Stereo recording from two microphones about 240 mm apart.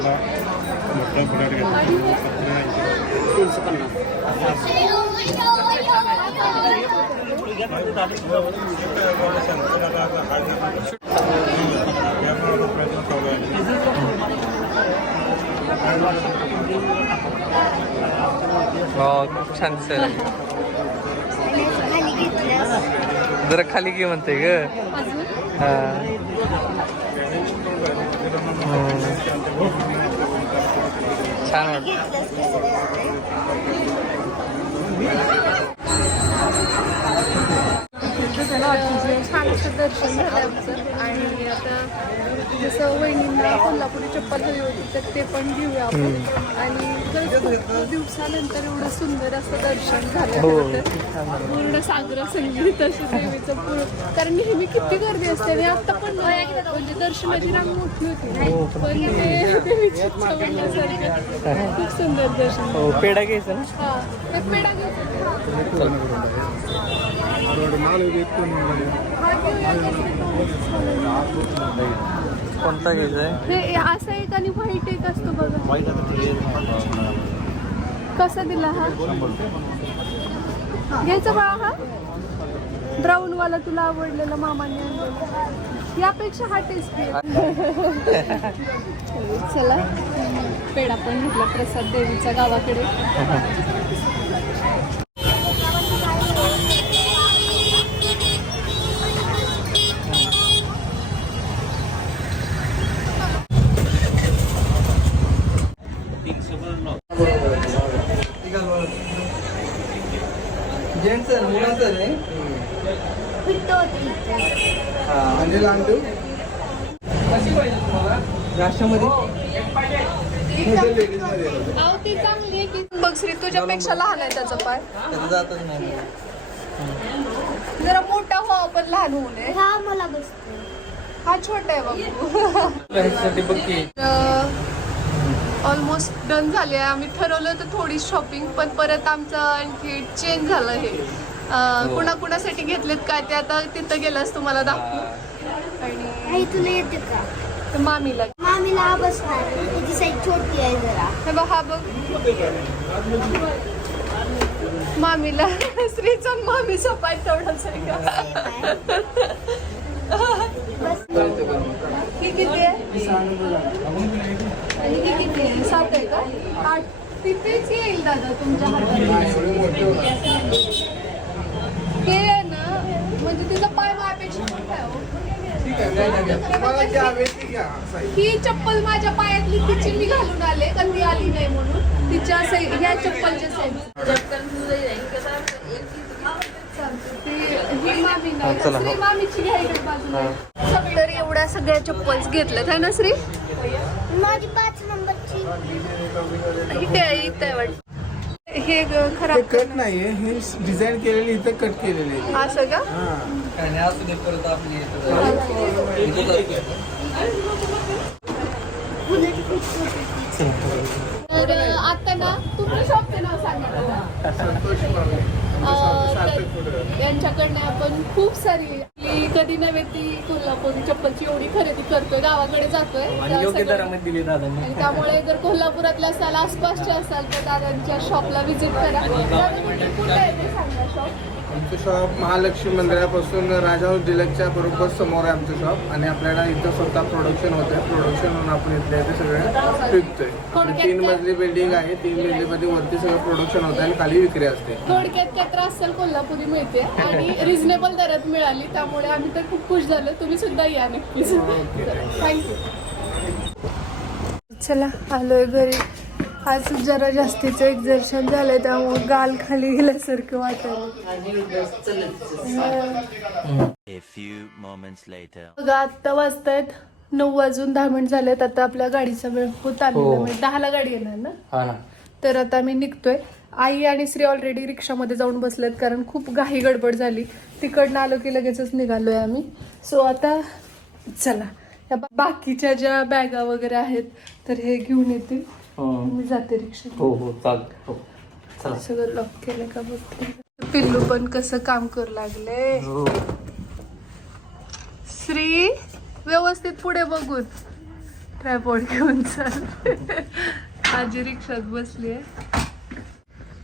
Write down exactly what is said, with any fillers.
मोठं फुटाट तीनशे पन्नास खूप छान दिसायला जरा खाली घे म्हणते ग हा छान वाटत छान असं दर्शन झालं आमचं आणि आता जसं वहिनींना कोल्हापुरी चप्पल हवी होती तर ते पण घेऊया आपण आणि दिवसानंतर एवढं सुंदर असं दर्शन झालं पूर्ण सागर संगीत असं देवीचं पूर्ण कारण नेहमी किती गर्दी असते आणि आता पण म्हणजे दर्शनाची रांग मोठी होती पण ते देवीची इच्छा म्हणण्यासारखं खूप सुंदर दर्शन पेढा घ्यायचा ना हा पेढा घ्यायचा कोणता घ्यायचा असं एक आणि व्हाईट एक असतो बघा कसा दिला हा घ्यायचा बा हा ब्राऊन वाला तुला आवडलेला मामाने आणलेला यापेक्षा हा टेस्टी चला पेढा पण म्हटला प्रसाद देवीच्या गावाकडे जेंट्स मुलांचं नाही हा म्हणजे लांडू कशी पाहिजे तुम्हाला राष्ट्रामध्ये बघ श्री तुझ्यापेक्षा लहान आहे त्याचा पाय जातच नाही जरा मोठा हो आपण लहान होऊ नये हा मला बसतो हा छोटा आहे बाबू ऑलमोस्ट डन झाली आहे आम्ही ठरवलं होतं थोडी शॉपिंग पण परत आमचं आणखी चेंज झालं हे कुणाकुणासाठी घेतलेत काय ते आता तिथं गेलास तुम्हाला दाखवू आणि तुला येते का मामीला मामीला हा बसणार त्याची साईज छोटी आहे जरा हे बघ हा बघ मामीला श्रीचा मामीचा पाय तेवढाच आहे का ही किती आहे आणि ही किती आहे सात आहे का आठ तिथेच येईल दादा तुमच्या हातात हे ना म्हणजे तिचा पाय माझ्यापेक्षा मोठा आहे. ही चप्पल माझ्या पायातली तिची मी घालून आले का ती आली नाही म्हणून तिच्या ह्या चप्पलच्या साईज ही मामी नाही श्री मामीची घ्यायची बाजूला. तर एवढ्या सगळ्या चप्पल्स घेतल्यात आहे ना श्री? माझी पाच नंबरची ही काय इथं आहे वाटतं. हे खराब कट नाहीये, हे डिझाईन केलेली इथं कट केलेली आहे. असं का? तर आता ना तुमच्या शॉपचं नाव सांगा. यांच्याकडनं आपण खूप सारी कधी नव्हे ती कोल्हापुरी चप्पलची एवढी खरेदी करतोय, गावाकडे जातोय आणि त्यामुळे जर कोल्हापुरातले असाल आसपासचे असाल तर दादांच्या शॉपला व्हिजिट करा. कुठे आहे ते सांगा शॉप? आमचं शॉप महालक्ष्मी मंदिरापासून राजा डिलक्सच्या बरोबर समोर आहे आमचं शॉप आणि आपल्याला इथं स्वतः प्रोडक्शन होतं. प्रोडक्शन म्हणून आपण इथले ते सगळे विकतोय. तीन मजली बिल्डिंग आहे, तीन मजलीमध्ये वरती सगळं प्रोडक्शन होतं आणि खाली विक्री असते. थोडक्यात काय त्रास असेल कोल्हापुरी मिळते आणि रिझनेबल दरात मिळाली, त्यामुळे आम्ही तर खूप खुश झालो. तुम्ही सुद्धा या नक्कीच. थँक्यू. चला आलोय घरी. आज जरा जास्तीचं एक्झर्शन झालंय त्यामुळे गाल खाली गेल्यासारखं वाटायला. बघा आत्ता वाजतायत नऊ वाजून दहा मिनिट झालेत. आता आपल्या गाडीचा वेळ होत आलेला म्हणजे दहाला गाडी येणार ना, तर आता मी निघतोय. आई आणि श्री ऑलरेडी रिक्षामध्ये जाऊन बसलेत कारण खूप घाई गडबड झाली. तिकडनं आलो की लगेचच निघालोय आम्ही. सो आता चला बाकीच्या ज्या बॅगा वगैरे आहेत तर हे घेऊन येतील. मी जाते रिक्षा. हो हो चालतं. सगळं लॉक केलं का बघते. पिल्लू पण कसं काम करू लागले. श्री व्यवस्थित पुढे बघून ट्रायपॉड घेऊन चाल. आजी रिक्षात बसली आहे.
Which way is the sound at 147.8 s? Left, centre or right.
Centre.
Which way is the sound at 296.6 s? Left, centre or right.
Centre.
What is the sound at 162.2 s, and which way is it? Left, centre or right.
A woman's voice, centre.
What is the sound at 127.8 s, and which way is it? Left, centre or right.
A woman's voice, centre.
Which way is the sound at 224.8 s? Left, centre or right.
Right.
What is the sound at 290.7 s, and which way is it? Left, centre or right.
A woman's voice, centre.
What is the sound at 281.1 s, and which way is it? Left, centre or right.
A woman's voice, centre.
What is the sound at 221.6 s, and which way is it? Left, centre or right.
Speech, right.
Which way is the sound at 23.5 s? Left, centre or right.
Centre.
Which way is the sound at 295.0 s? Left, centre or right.
Centre.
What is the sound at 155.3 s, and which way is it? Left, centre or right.
A woman's voice, centre.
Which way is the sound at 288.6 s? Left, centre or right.
Centre.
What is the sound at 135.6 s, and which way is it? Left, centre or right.
A woman's voice, centre.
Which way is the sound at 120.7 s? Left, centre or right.
Centre.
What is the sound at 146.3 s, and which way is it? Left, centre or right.
Speech, left.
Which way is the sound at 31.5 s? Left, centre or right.
Centre.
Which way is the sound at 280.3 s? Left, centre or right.
Centre.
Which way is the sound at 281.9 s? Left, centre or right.
Centre.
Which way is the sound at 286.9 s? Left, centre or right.
Centre.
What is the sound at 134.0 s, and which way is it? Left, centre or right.
A woman's voice, centre.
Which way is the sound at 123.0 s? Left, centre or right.
Centre.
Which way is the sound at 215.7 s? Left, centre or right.
Right.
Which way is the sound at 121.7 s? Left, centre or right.
Right.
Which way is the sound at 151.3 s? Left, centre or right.
Centre.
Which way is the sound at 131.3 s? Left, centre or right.
Centre.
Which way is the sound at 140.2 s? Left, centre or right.
Centre.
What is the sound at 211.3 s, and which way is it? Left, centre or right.
Music, centre.